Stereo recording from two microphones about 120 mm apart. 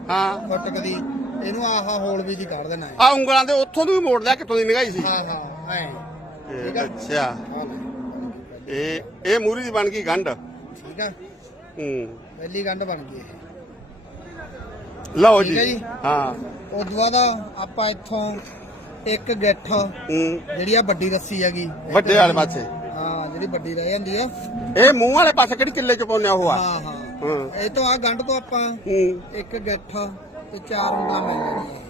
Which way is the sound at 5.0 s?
90° left.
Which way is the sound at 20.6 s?
70° left (ahead or behind).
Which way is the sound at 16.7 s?
65° left (ahead or behind).